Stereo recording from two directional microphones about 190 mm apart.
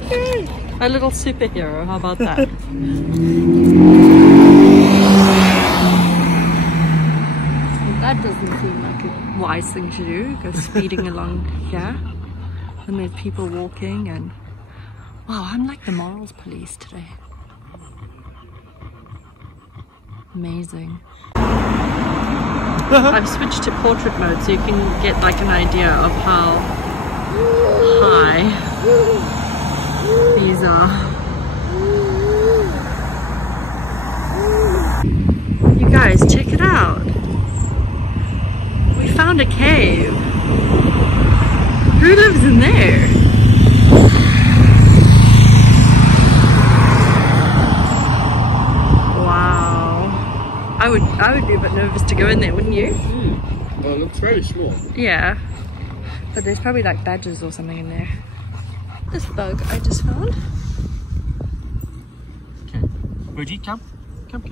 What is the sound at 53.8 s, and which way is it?
Speech, 50° left (ahead or behind).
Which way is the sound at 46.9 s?
15° right (ahead or behind).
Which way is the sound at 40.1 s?
35° right (ahead or behind).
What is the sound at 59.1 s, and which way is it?
Speech, centre (ahead or behind).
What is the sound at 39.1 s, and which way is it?
Speech, 5° left (ahead or behind).